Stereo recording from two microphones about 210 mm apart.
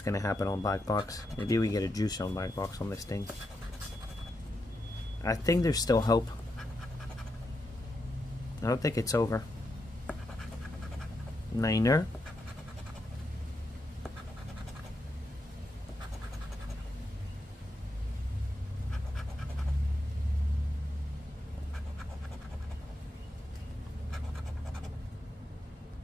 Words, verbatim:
Gonna happen on Black Box. Maybe we get a juice on Black Box on this thing. I think there's still hope. I don't think it's over. Niner.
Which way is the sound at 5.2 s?
15° left (ahead or behind).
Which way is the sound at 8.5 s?
15° left (ahead or behind).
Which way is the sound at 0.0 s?
15° left (ahead or behind).